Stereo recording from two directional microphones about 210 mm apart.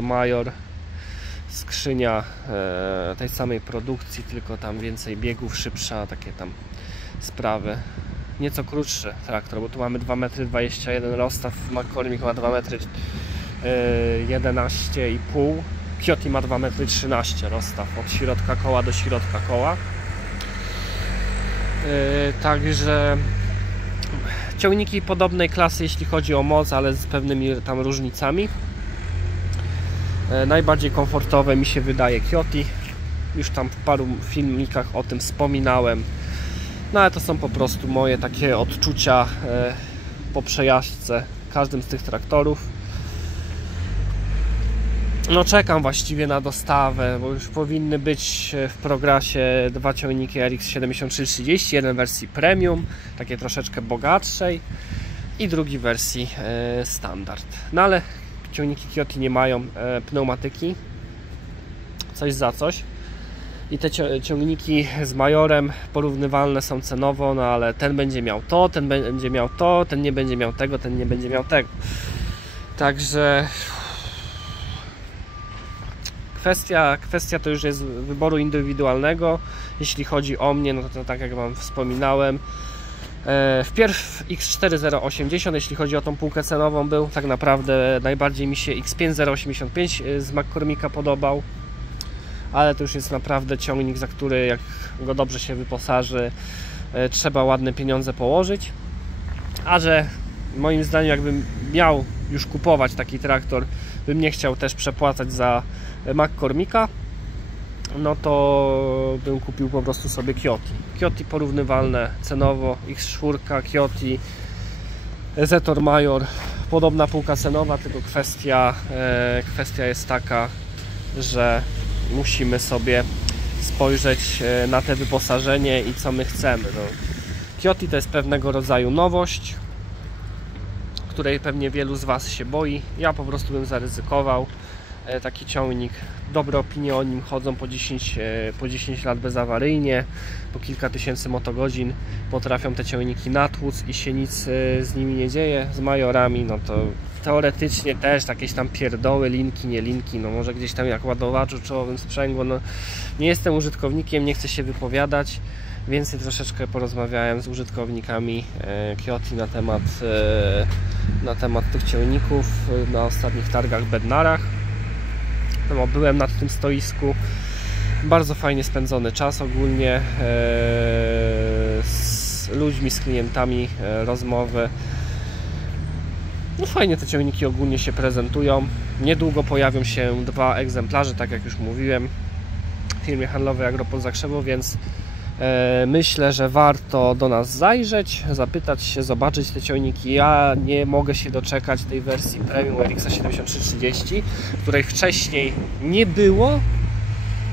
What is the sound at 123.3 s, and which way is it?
Vehicle, 5° left (ahead or behind).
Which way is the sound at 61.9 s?
15° right (ahead or behind).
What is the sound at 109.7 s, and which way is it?
Speech, 20° left (ahead or behind).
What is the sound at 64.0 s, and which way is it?
Speech, 30° right (ahead or behind).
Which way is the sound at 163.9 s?
5° right (ahead or behind).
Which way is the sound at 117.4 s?
30° right (ahead or behind).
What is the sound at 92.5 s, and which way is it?
Speech, 5° right (ahead or behind).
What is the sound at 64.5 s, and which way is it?
Speech, 5° right (ahead or behind).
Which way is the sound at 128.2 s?
5° right (ahead or behind).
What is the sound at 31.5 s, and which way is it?
Speech, 5° left (ahead or behind).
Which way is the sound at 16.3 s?
5° left (ahead or behind).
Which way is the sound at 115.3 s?
10° right (ahead or behind).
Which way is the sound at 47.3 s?
10° left (ahead or behind).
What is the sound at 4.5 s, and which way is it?
Speech, centre (ahead or behind).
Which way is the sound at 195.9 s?
15° right (ahead or behind).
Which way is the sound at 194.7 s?
Centre (ahead or behind).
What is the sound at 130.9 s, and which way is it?
Speech, centre (ahead or behind).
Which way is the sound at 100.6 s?
5° left (ahead or behind).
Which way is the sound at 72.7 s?
5° right (ahead or behind).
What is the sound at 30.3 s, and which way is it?
Speech, 20° right (ahead or behind).